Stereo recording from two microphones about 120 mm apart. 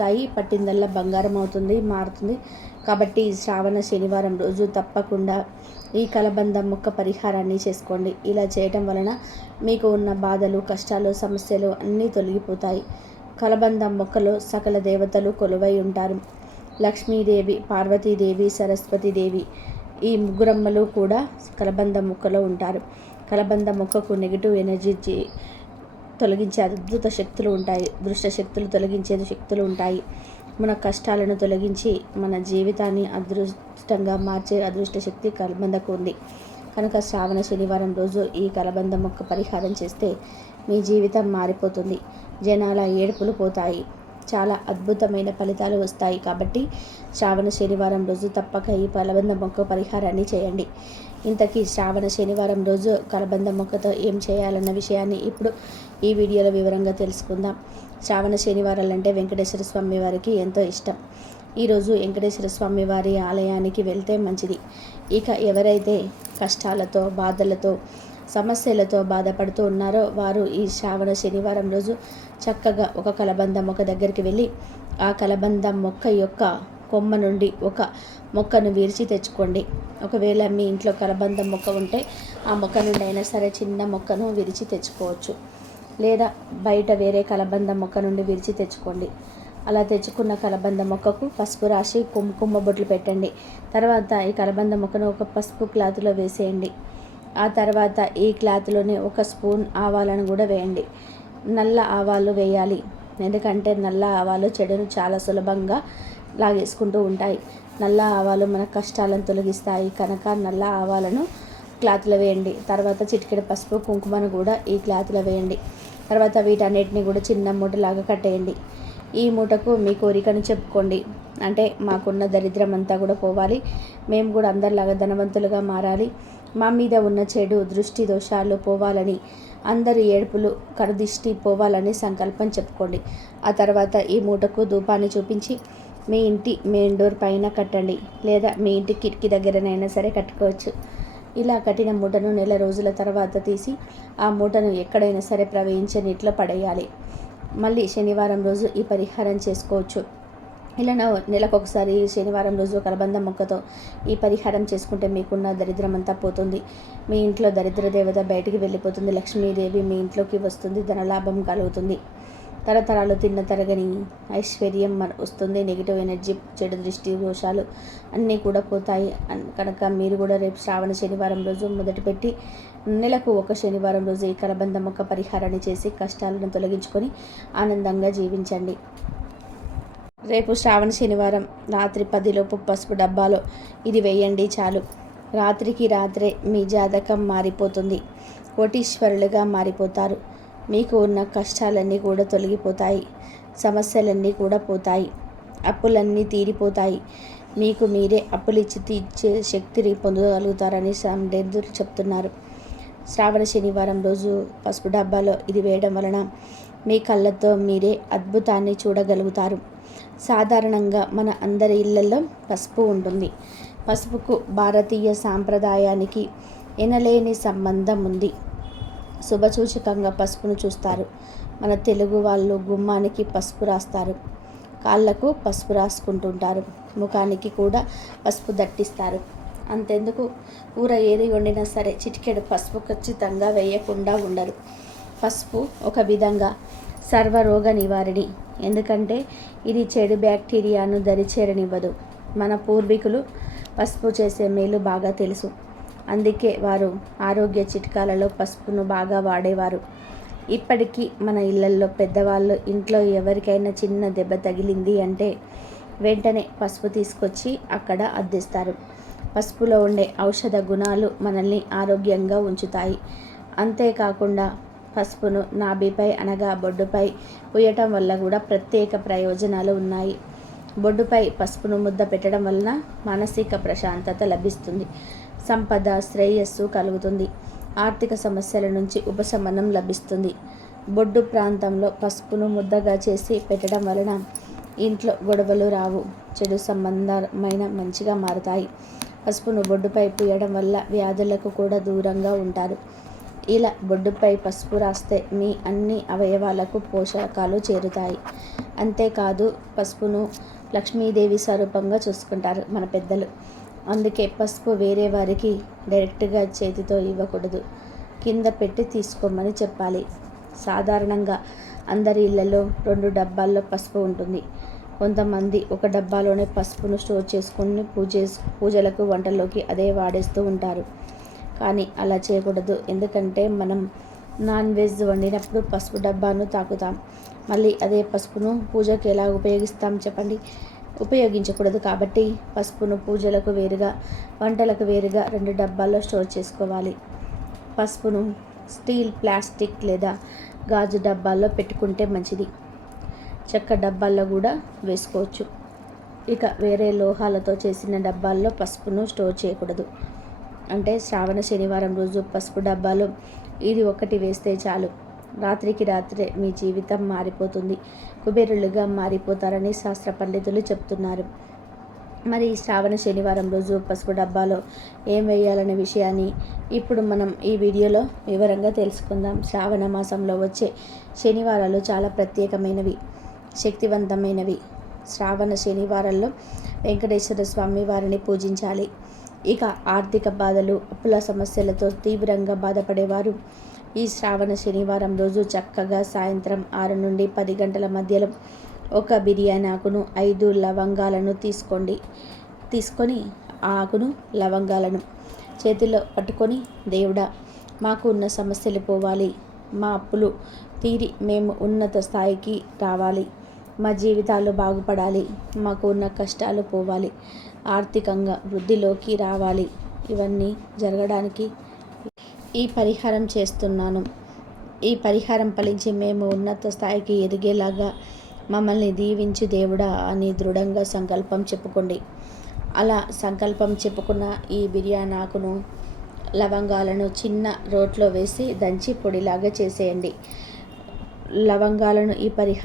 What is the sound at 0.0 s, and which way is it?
A woman's voice, 30° right (ahead or behind).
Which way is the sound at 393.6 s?
35° right (ahead or behind).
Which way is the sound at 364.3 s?
25° right (ahead or behind).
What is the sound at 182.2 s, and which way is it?
Speech, 30° right (ahead or behind).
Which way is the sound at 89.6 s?
20° right (ahead or behind).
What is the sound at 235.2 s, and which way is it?
A woman's voice, 35° right (ahead or behind).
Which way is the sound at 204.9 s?
30° right (ahead or behind).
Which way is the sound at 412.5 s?
35° right (ahead or behind).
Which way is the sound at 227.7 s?
30° right (ahead or behind).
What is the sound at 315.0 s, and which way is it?
A woman's voice, 25° right (ahead or behind).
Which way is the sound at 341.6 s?
20° right (ahead or behind).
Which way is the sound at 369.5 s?
30° right (ahead or behind).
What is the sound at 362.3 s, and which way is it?
A woman's voice, 20° right (ahead or behind).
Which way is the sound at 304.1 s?
25° right (ahead or behind).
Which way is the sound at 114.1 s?
25° right (ahead or behind).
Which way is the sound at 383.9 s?
25° right (ahead or behind).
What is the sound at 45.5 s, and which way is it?
A woman's voice, 30° right (ahead or behind).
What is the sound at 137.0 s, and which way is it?
A woman's voice, 25° right (ahead or behind).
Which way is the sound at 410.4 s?
30° right (ahead or behind).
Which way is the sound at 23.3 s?
25° right (ahead or behind).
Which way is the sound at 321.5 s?
25° right (ahead or behind).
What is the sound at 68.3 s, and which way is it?
A woman's voice, 30° right (ahead or behind).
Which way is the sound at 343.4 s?
20° right (ahead or behind).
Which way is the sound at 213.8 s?
25° right (ahead or behind).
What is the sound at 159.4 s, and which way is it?
A woman's voice, 25° right (ahead or behind).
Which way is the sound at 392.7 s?
25° right (ahead or behind).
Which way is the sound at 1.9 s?
30° right (ahead or behind).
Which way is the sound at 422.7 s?
35° right (ahead or behind).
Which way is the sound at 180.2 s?
30° right (ahead or behind).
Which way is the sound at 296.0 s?
30° right (ahead or behind).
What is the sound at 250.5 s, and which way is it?
A woman's voice, 20° right (ahead or behind).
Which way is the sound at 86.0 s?
20° right (ahead or behind).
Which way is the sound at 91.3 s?
30° right (ahead or behind).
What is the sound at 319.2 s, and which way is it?
A woman's voice, 25° right (ahead or behind).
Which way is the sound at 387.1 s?
25° right (ahead or behind).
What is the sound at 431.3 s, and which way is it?
A woman's voice, 25° right (ahead or behind).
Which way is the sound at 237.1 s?
15° right (ahead or behind).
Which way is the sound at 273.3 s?
20° right (ahead or behind).